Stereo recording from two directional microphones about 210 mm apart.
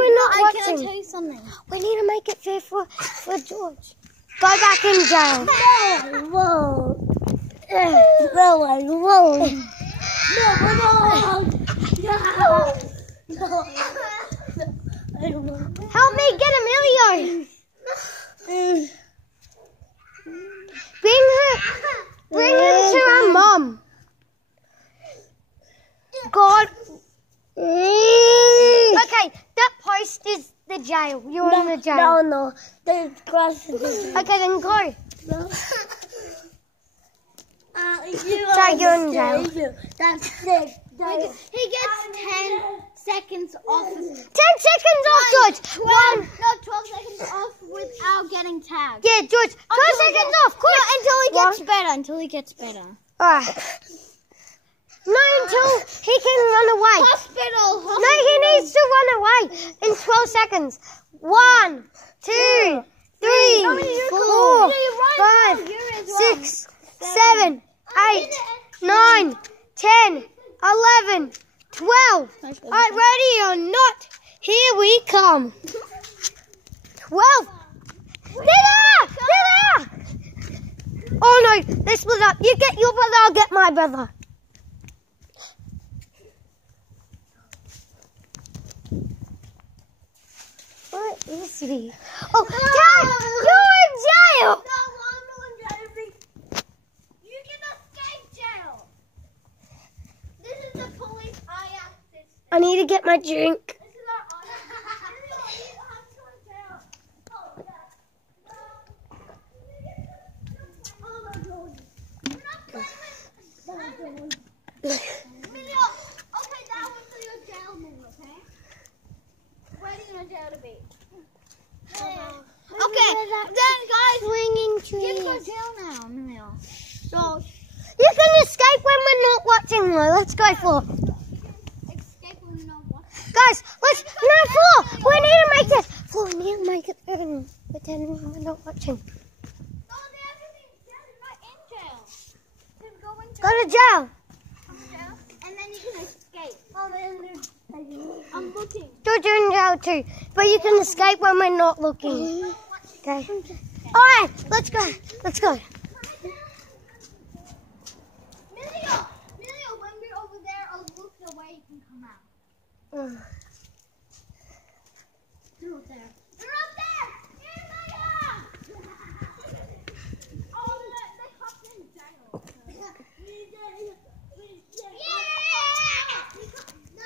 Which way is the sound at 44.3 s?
10° right (ahead or behind).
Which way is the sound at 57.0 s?
35° right (ahead or behind).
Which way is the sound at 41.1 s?
55° right (ahead or behind).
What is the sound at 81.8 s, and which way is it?
A child's voice, 5° left (ahead or behind).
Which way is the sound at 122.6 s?
70° right (ahead or behind).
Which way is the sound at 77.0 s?
15° right (ahead or behind).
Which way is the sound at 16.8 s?
25° left (ahead or behind).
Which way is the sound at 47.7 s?
60° right (ahead or behind).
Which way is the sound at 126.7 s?
60° left (ahead or behind).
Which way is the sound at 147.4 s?
30° left (ahead or behind).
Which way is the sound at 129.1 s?
35° right (ahead or behind).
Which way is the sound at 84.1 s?
45° left (ahead or behind).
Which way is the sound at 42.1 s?
40° right (ahead or behind).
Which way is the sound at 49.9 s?
15° left (ahead or behind).